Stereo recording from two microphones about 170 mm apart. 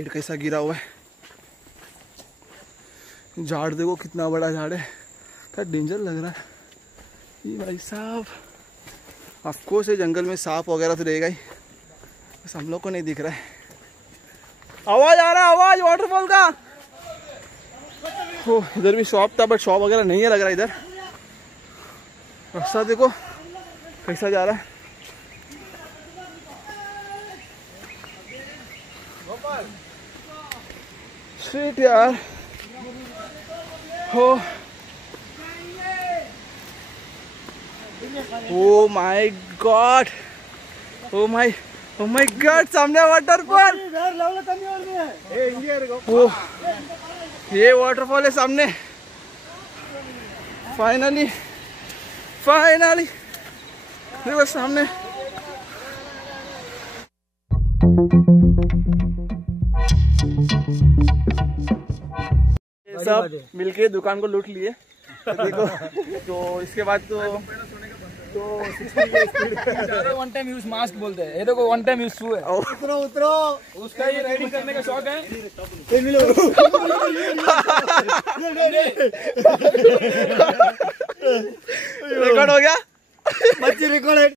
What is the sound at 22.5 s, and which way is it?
Speech, 10° left (ahead or behind).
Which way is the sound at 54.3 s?
15° left (ahead or behind).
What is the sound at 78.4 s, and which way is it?
Speech, 45° left (ahead or behind).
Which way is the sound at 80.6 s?
15° left (ahead or behind).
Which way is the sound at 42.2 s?
5° left (ahead or behind).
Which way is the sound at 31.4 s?
20° left (ahead or behind).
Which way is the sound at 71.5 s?
Centre (ahead or behind).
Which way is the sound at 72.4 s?
15° left (ahead or behind).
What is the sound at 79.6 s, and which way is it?
Speech, 30° left (ahead or behind).